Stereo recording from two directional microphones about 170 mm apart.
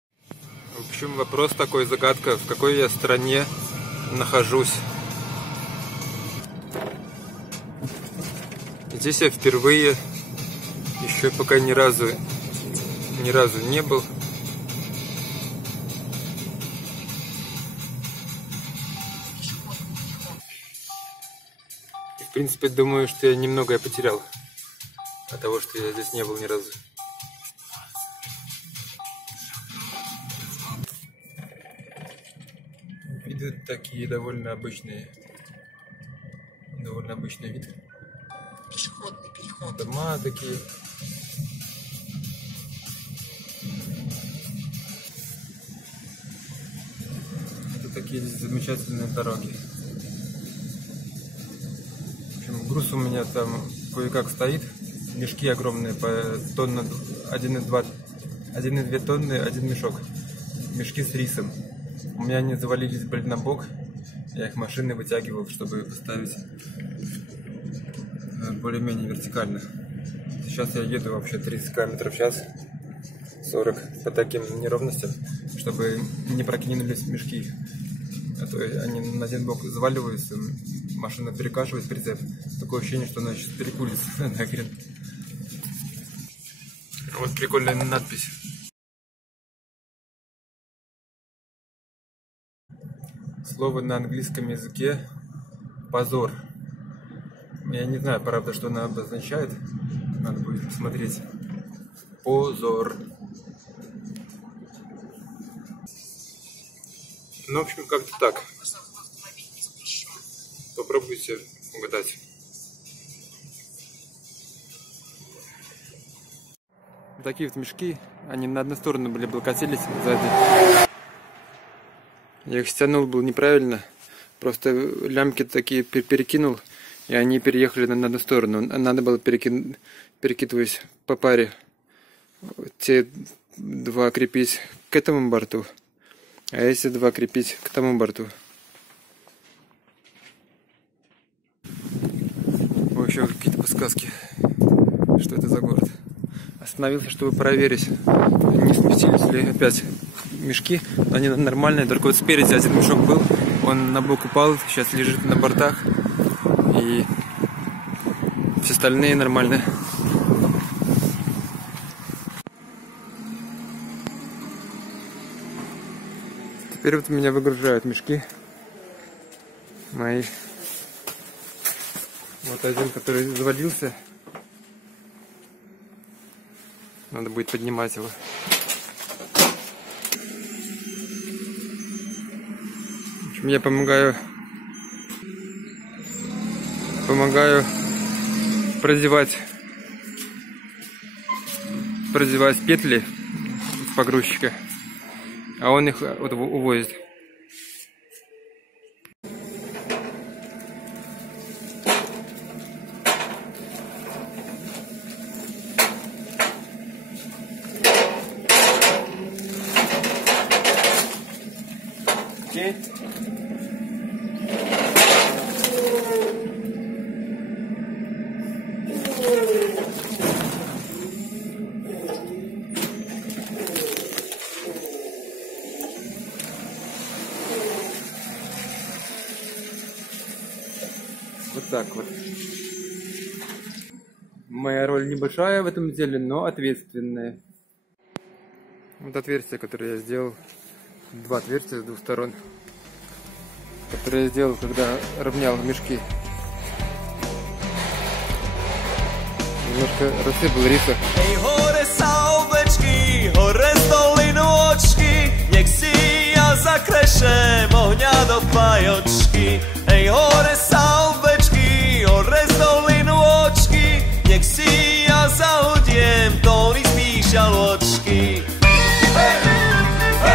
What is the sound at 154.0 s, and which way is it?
Speech, 10° right (ahead or behind).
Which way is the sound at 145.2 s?
Centre (ahead or behind).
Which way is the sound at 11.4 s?
10° left (ahead or behind).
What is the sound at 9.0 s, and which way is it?
Speech, 5° left (ahead or behind).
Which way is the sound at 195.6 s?
Centre (ahead or behind).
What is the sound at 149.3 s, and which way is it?
Speech, 10° left (ahead or behind).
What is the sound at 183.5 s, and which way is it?
Speech, centre (ahead or behind).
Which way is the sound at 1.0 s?
Centre (ahead or behind).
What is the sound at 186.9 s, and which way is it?
Vehicle, 20° right (ahead or behind).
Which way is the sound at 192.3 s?
5° left (ahead or behind).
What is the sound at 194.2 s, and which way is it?
A man's voice, 10° left (ahead or behind).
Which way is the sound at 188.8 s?
10° left (ahead or behind).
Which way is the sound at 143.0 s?
5° right (ahead or behind).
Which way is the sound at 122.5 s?
Centre (ahead or behind).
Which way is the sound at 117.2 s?
5° right (ahead or behind).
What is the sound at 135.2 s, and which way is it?
Speech, centre (ahead or behind).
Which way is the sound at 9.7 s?
15° left (ahead or behind).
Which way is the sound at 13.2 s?
10° left (ahead or behind).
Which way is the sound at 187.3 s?
5° right (ahead or behind).